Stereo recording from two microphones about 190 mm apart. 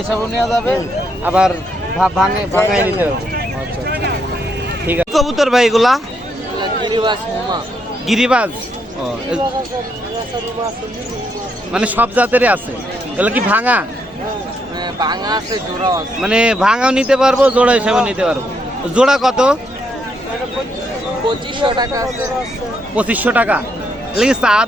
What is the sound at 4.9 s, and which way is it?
Speech, 5° right (ahead or behind).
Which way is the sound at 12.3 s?
10° right (ahead or behind).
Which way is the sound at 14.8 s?
20° right (ahead or behind).